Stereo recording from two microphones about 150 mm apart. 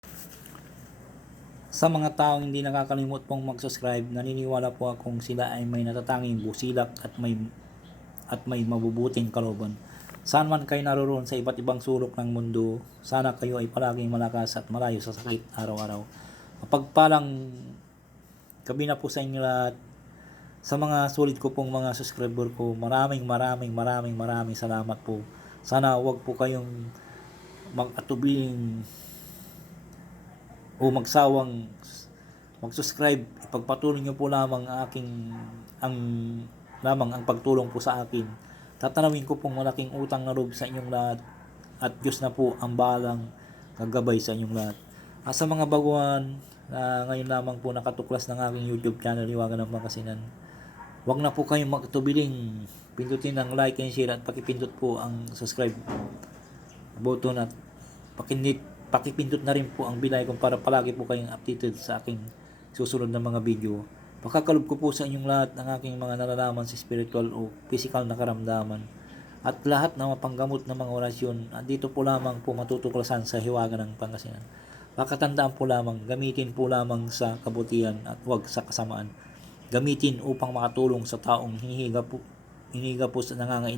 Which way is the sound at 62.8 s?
30° right (ahead or behind).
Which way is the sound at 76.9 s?
50° right (ahead or behind).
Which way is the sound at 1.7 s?
25° right (ahead or behind).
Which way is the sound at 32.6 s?
25° right (ahead or behind).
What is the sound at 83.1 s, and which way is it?
Speech, 50° right (ahead or behind).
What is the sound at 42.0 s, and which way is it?
Speech, 25° right (ahead or behind).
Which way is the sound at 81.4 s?
30° right (ahead or behind).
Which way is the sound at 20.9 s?
25° right (ahead or behind).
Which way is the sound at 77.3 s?
30° right (ahead or behind).